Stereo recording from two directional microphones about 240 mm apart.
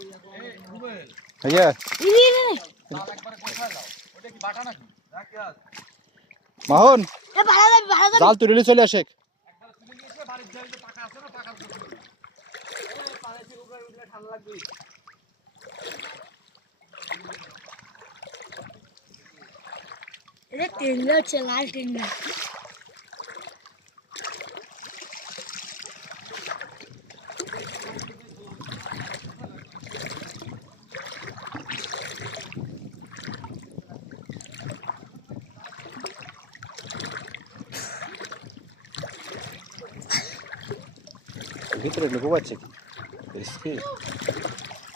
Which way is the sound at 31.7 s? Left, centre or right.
Left.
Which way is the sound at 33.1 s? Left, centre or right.
Left.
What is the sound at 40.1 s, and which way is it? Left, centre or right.
Rowboat, left.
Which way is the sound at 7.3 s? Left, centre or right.
Left.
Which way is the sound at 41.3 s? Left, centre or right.
Left.